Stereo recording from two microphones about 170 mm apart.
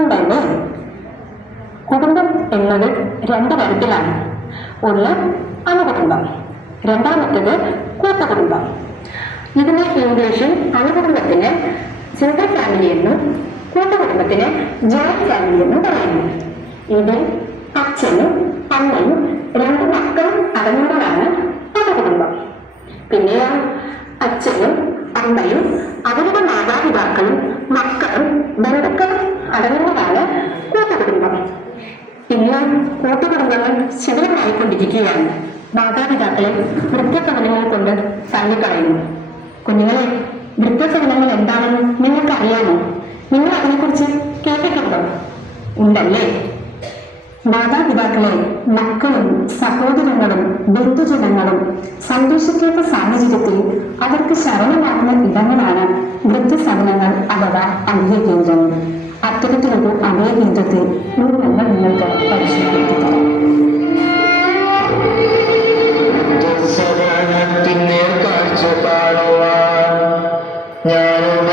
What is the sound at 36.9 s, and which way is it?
A woman's voice, 25° left (ahead or behind).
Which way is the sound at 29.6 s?
30° left (ahead or behind).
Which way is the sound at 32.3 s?
55° left (ahead or behind).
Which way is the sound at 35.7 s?
60° left (ahead or behind).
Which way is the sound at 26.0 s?
20° left (ahead or behind).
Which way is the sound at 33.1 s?
65° left (ahead or behind).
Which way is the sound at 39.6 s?
15° left (ahead or behind).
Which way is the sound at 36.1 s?
40° left (ahead or behind).